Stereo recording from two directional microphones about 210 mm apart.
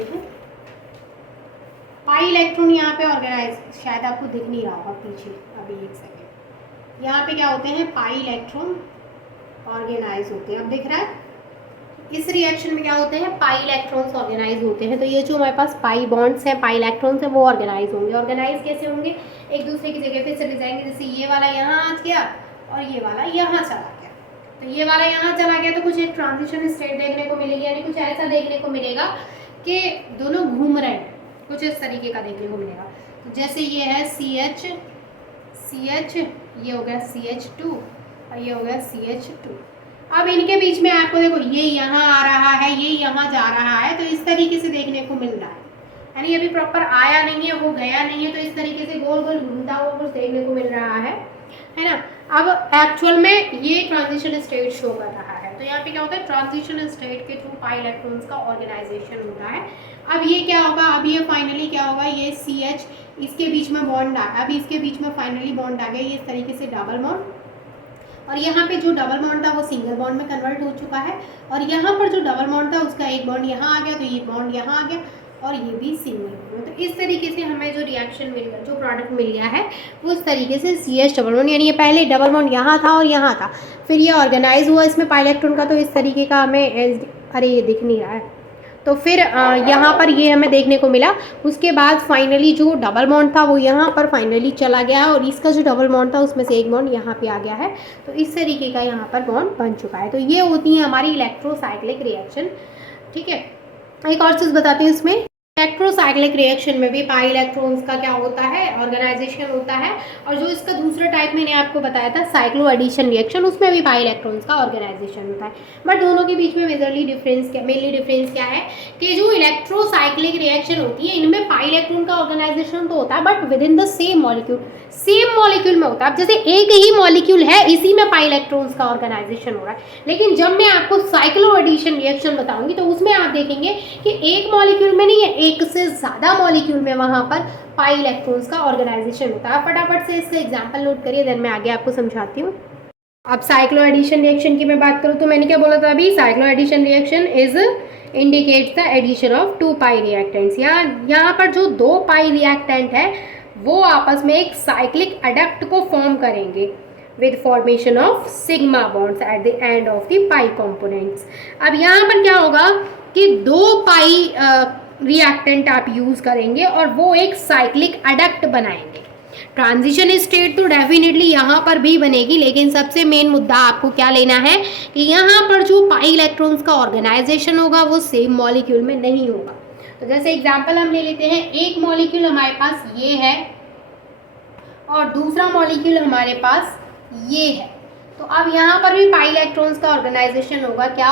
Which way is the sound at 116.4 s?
30° right (ahead or behind).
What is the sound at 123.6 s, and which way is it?
A woman's voice, 25° left (ahead or behind).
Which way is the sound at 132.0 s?
15° right (ahead or behind).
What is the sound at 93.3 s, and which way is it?
A woman's voice, 10° left (ahead or behind).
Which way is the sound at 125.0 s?
Centre (ahead or behind).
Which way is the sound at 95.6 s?
15° left (ahead or behind).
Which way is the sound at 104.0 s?
15° right (ahead or behind).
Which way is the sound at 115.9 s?
15° right (ahead or behind).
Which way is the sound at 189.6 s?
45° right (ahead or behind).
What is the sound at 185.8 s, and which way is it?
A woman's voice, 45° right (ahead or behind).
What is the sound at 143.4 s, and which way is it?
A woman's voice, 55° right (ahead or behind).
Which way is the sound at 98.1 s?
Centre (ahead or behind).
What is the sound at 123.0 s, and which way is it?
A woman's voice, 10° left (ahead or behind).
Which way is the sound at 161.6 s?
55° right (ahead or behind).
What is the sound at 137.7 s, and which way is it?
A woman's voice, 20° right (ahead or behind).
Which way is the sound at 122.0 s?
15° right (ahead or behind).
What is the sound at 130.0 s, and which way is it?
A woman's voice, 15° left (ahead or behind).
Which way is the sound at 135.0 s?
Centre (ahead or behind).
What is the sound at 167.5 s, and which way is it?
A woman's voice, 55° right (ahead or behind).